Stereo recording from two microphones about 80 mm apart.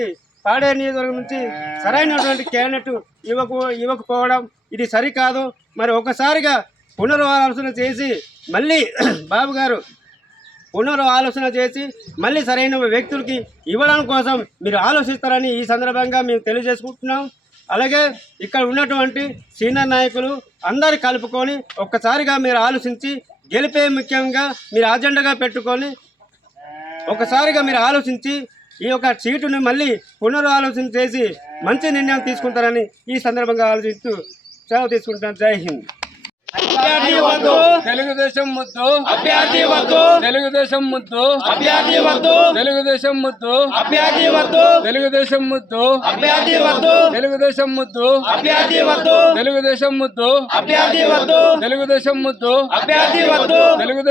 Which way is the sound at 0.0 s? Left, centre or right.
Centre.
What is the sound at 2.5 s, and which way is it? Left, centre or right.
A man's voice, centre.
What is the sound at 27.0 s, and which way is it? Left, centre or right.
Speech, centre.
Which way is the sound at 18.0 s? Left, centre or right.
Centre.